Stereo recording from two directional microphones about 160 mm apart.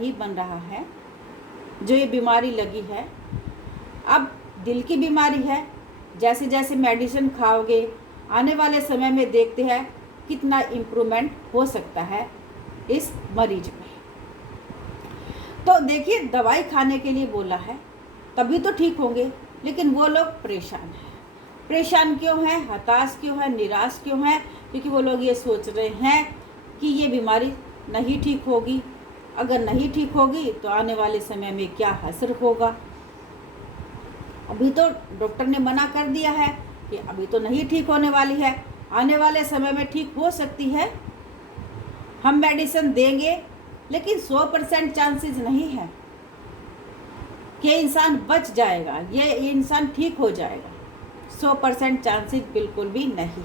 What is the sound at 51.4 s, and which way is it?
A woman's voice, 40° right (ahead or behind).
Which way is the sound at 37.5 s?
45° right (ahead or behind).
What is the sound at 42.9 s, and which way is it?
A woman's voice, 45° right (ahead or behind).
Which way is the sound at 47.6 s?
45° right (ahead or behind).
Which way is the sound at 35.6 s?
45° right (ahead or behind).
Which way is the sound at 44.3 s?
40° right (ahead or behind).